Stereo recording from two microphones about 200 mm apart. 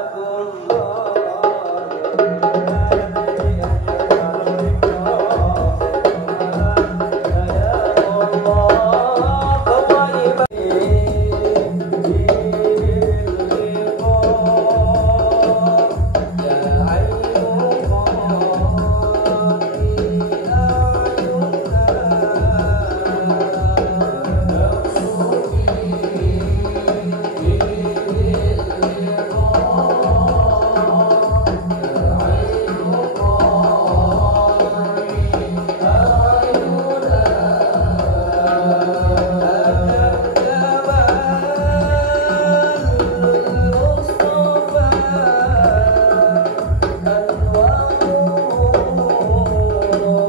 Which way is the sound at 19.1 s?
45° left (ahead or behind).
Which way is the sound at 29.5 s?
45° left (ahead or behind).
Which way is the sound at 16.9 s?
45° left (ahead or behind).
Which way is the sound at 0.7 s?
35° left (ahead or behind).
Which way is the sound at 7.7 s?
40° left (ahead or behind).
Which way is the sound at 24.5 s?
45° left (ahead or behind).